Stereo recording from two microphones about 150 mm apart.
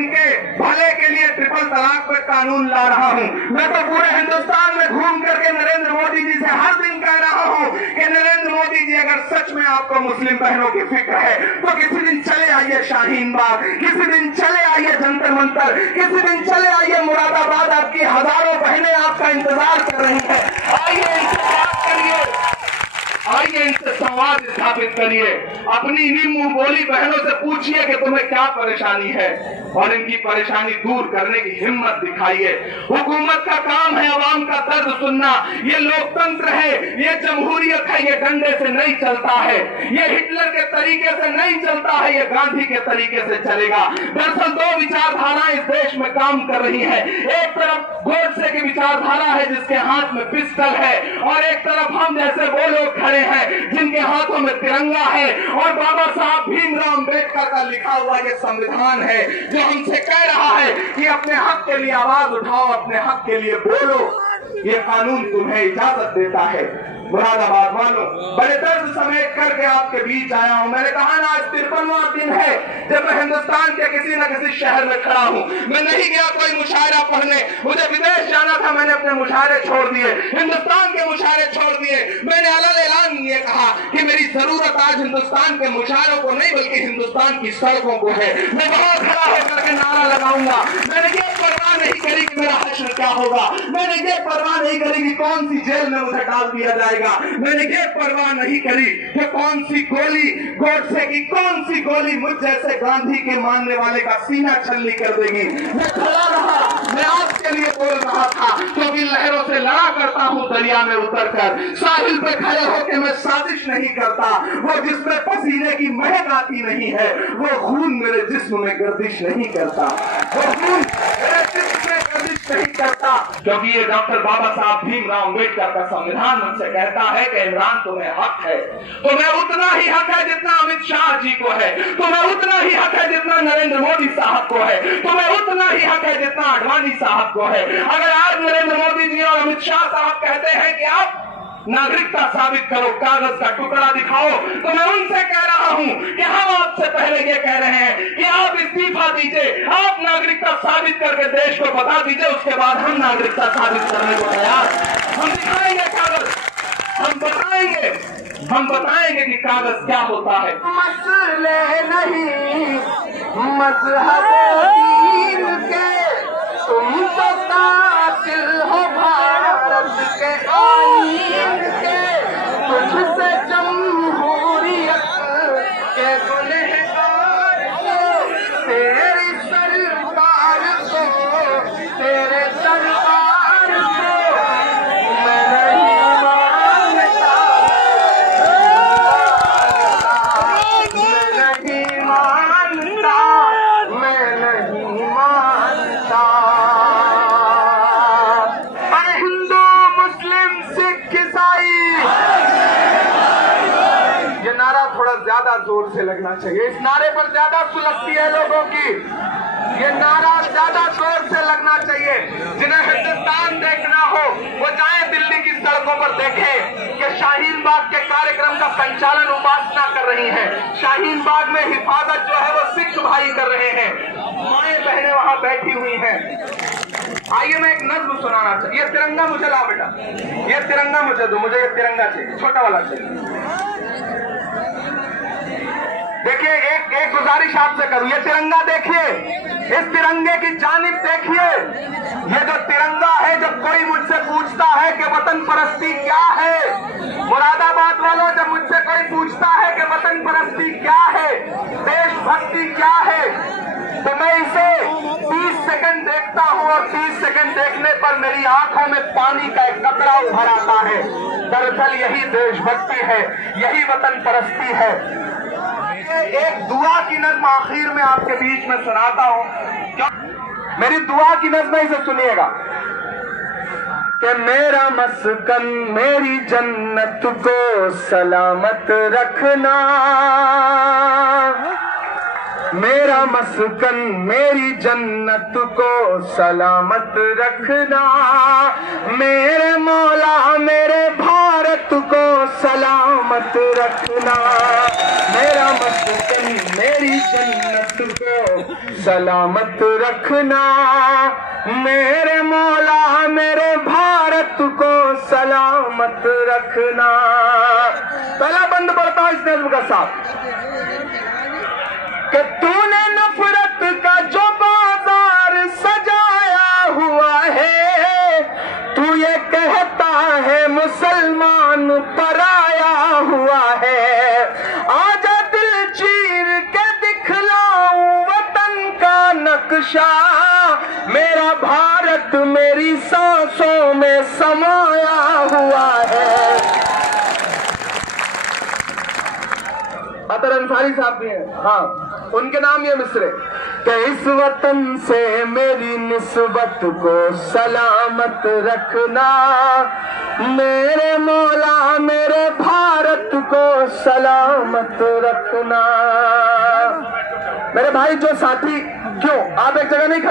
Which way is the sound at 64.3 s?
50° right (ahead or behind).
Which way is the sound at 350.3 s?
Centre (ahead or behind).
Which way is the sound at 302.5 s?
20° left (ahead or behind).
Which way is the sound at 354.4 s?
25° left (ahead or behind).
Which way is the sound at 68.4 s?
55° right (ahead or behind).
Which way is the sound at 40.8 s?
35° left (ahead or behind).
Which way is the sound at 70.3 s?
60° right (ahead or behind).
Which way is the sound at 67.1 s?
50° right (ahead or behind).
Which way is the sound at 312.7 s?
25° left (ahead or behind).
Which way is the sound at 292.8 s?
20° left (ahead or behind).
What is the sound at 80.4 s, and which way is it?
A man's voice, 50° left (ahead or behind).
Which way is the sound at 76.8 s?
65° left (ahead or behind).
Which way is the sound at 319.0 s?
25° left (ahead or behind).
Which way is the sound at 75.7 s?
55° left (ahead or behind).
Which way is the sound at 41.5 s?
10° left (ahead or behind).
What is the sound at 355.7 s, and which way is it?
Music, centre (ahead or behind).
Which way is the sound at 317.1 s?
25° left (ahead or behind).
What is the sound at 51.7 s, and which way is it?
A man's voice, 10° left (ahead or behind).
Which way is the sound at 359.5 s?
30° left (ahead or behind).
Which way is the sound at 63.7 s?
25° right (ahead or behind).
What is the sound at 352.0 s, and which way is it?
A man's voice, 30° left (ahead or behind).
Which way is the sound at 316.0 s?
30° left (ahead or behind).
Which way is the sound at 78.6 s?
20° left (ahead or behind).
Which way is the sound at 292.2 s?
25° left (ahead or behind).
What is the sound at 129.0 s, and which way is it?
A man's voice, 10° left (ahead or behind).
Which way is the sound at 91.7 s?
90° left.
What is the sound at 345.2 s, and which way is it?
A man's voice, 25° left (ahead or behind).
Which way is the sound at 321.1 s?
25° left (ahead or behind).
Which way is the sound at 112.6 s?
30° left (ahead or behind).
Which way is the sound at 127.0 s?
10° left (ahead or behind).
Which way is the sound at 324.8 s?
25° left (ahead or behind).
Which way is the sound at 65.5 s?
55° right (ahead or behind).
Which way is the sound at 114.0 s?
15° left (ahead or behind).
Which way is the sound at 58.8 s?
90° left.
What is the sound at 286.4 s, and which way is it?
A man's voice, centre (ahead or behind).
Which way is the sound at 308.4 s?
25° left (ahead or behind).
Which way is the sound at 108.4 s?
20° left (ahead or behind).